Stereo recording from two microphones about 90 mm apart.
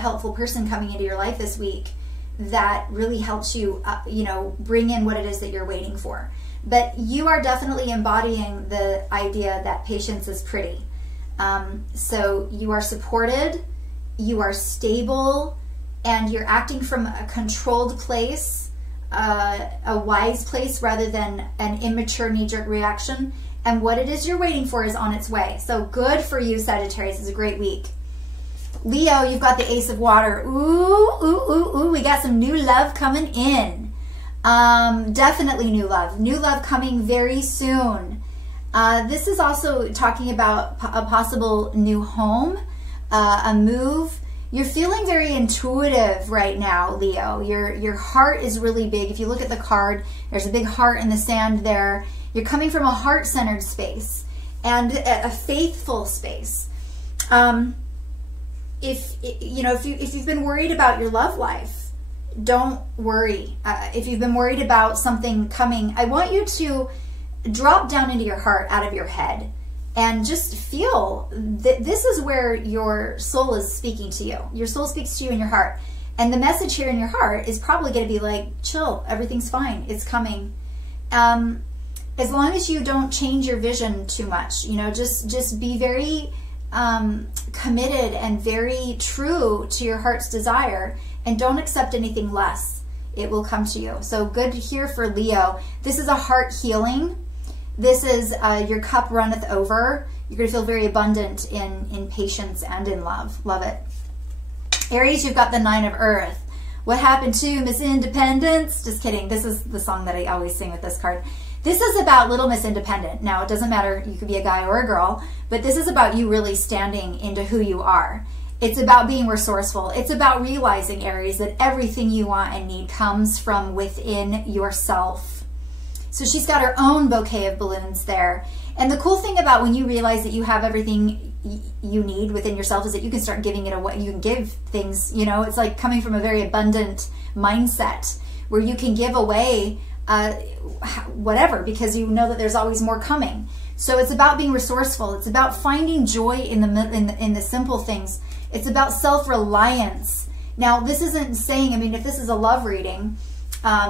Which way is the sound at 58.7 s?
45° right (ahead or behind).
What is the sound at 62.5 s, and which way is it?
A woman's voice, 45° right (ahead or behind).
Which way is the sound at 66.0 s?
40° right (ahead or behind).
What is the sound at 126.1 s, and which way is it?
A woman's voice, 40° right (ahead or behind).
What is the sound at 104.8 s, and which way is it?
A woman's voice, 40° right (ahead or behind).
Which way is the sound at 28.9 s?
40° right (ahead or behind).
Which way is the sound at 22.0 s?
40° right (ahead or behind).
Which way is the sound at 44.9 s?
45° right (ahead or behind).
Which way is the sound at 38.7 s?
45° right (ahead or behind).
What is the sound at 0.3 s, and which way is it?
A woman's voice, 40° right (ahead or behind).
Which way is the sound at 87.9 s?
40° right (ahead or behind).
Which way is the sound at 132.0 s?
45° right (ahead or behind).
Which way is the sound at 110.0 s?
40° right (ahead or behind).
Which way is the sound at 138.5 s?
45° right (ahead or behind).